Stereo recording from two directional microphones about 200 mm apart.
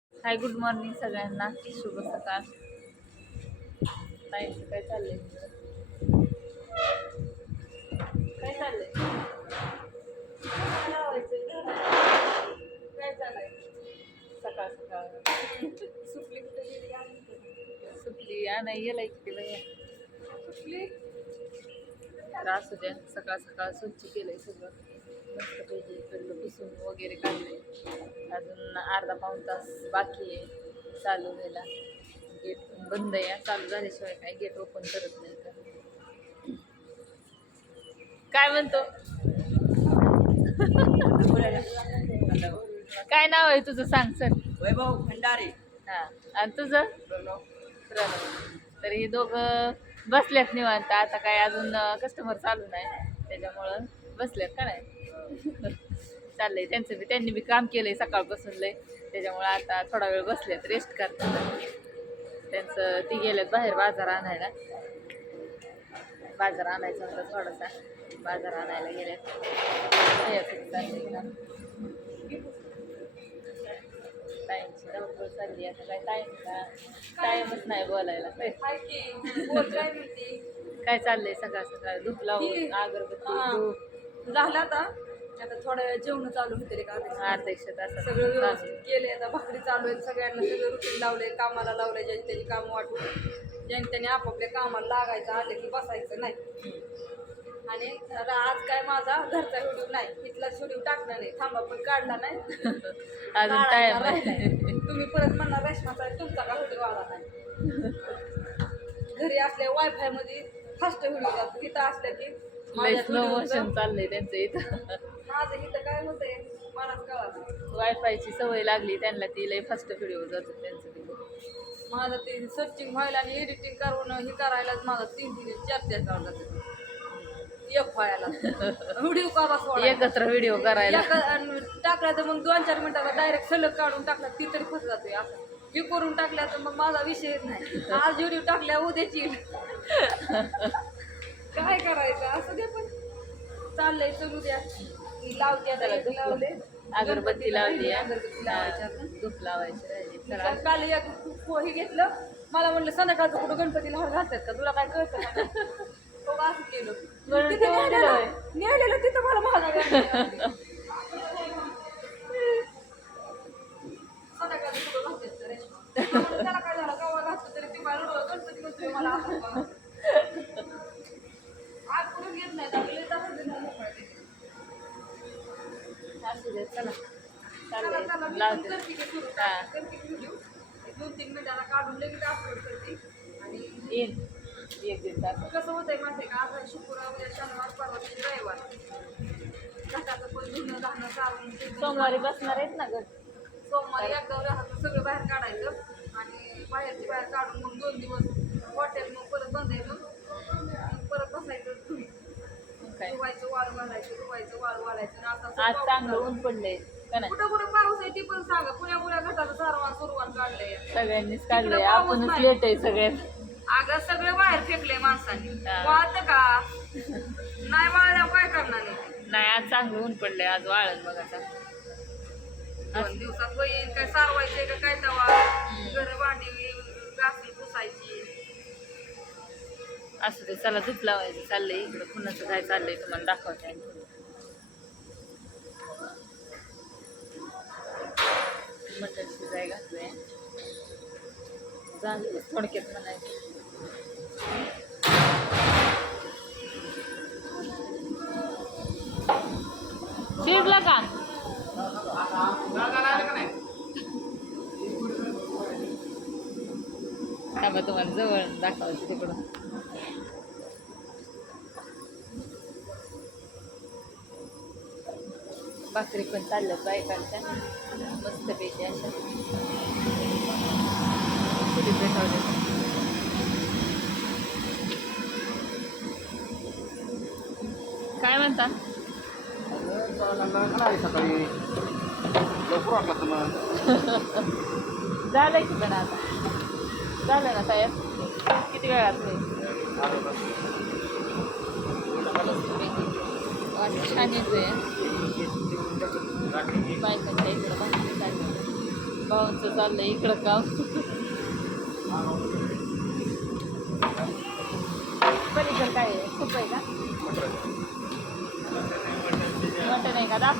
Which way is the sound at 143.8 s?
20° right (ahead or behind).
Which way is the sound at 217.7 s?
10° right (ahead or behind).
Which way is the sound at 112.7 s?
10° right (ahead or behind).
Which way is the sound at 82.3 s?
20° right (ahead or behind).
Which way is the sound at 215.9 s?
10° right (ahead or behind).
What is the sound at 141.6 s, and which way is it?
A woman's voice, 30° right (ahead or behind).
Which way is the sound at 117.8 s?
10° right (ahead or behind).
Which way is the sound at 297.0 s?
30° right (ahead or behind).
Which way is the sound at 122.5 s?
20° right (ahead or behind).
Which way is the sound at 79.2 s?
Centre (ahead or behind).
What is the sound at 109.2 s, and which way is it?
A woman's voice, 20° right (ahead or behind).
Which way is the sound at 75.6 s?
15° right (ahead or behind).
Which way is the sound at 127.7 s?
15° right (ahead or behind).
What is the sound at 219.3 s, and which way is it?
A woman's voice, 5° left (ahead or behind).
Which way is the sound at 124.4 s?
15° right (ahead or behind).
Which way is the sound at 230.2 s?
5° left (ahead or behind).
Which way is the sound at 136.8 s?
20° right (ahead or behind).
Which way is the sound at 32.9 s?
5° right (ahead or behind).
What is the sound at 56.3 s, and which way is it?
A woman's voice, centre (ahead or behind).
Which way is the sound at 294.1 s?
50° right (ahead or behind).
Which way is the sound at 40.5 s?
Centre (ahead or behind).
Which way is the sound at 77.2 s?
15° right (ahead or behind).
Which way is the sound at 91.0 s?
15° right (ahead or behind).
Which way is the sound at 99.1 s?
20° right (ahead or behind).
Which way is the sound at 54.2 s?
5° right (ahead or behind).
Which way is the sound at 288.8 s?
15° right (ahead or behind).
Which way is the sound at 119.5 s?
5° right (ahead or behind).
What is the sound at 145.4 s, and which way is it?
A woman's voice, 20° right (ahead or behind).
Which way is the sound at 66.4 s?
10° right (ahead or behind).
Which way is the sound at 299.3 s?
35° right (ahead or behind).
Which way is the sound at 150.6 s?
10° right (ahead or behind).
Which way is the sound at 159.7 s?
Centre (ahead or behind).